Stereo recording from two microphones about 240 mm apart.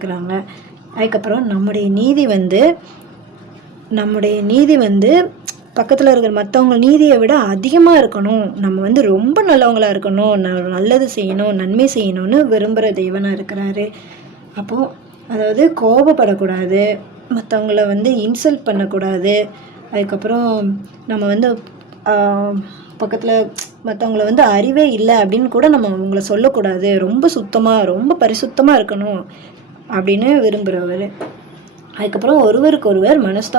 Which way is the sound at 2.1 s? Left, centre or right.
Right.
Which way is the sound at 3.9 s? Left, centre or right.
Right.